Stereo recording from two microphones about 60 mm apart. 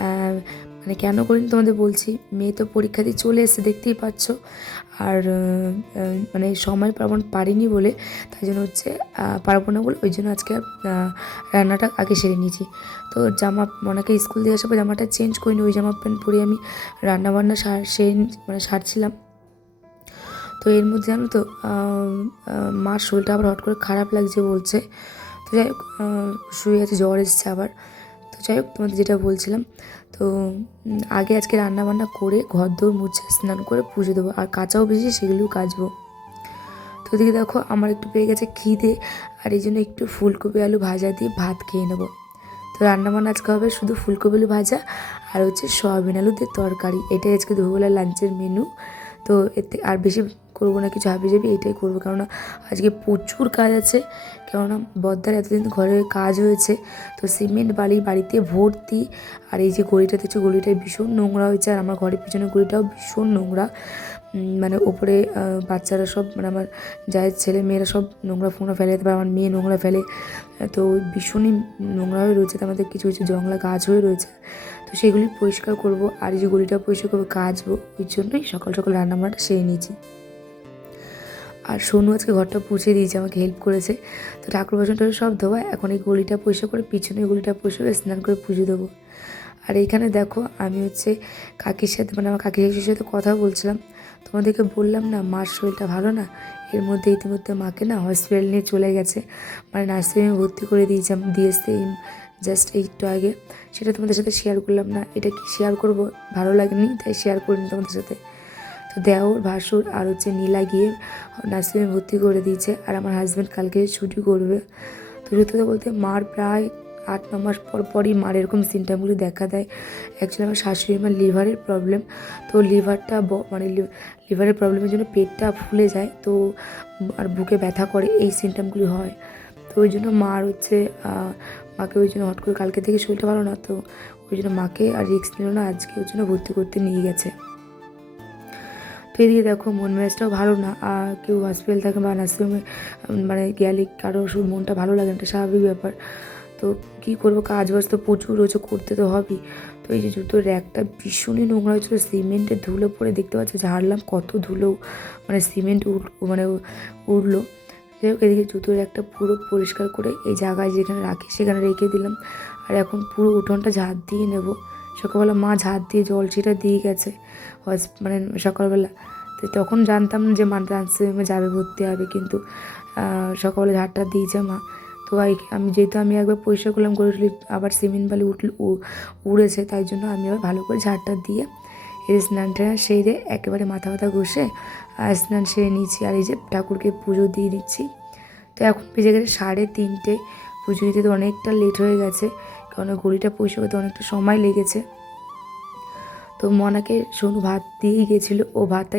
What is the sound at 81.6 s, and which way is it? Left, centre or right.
Speech, left.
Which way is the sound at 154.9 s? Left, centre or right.
Left.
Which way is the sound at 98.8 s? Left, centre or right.
Left.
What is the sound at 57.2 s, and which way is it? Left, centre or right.
A woman's voice, left.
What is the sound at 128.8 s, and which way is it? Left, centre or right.
Speech, left.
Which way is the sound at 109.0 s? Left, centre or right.
Left.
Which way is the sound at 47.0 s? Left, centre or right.
Left.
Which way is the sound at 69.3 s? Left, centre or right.
Left.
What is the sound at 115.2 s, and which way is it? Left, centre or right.
Speech, left.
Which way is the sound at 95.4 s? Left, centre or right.
Left.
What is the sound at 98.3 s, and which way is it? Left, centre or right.
Speech, left.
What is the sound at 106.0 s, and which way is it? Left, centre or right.
Speech, left.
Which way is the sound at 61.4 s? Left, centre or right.
Left.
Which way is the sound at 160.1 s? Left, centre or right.
Left.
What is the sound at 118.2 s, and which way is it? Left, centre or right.
Speech, left.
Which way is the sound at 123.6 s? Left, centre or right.
Left.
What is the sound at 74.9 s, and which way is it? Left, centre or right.
Speech, left.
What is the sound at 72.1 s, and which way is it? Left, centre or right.
Speech, left.